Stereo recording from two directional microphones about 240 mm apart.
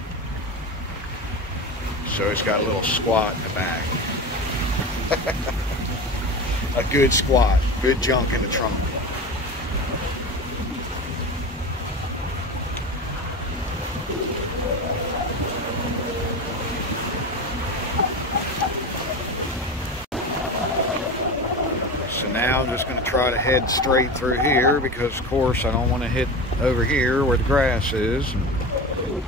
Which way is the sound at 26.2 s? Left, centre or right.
Centre.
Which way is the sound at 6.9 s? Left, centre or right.
Centre.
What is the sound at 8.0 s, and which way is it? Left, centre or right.
Speech, left.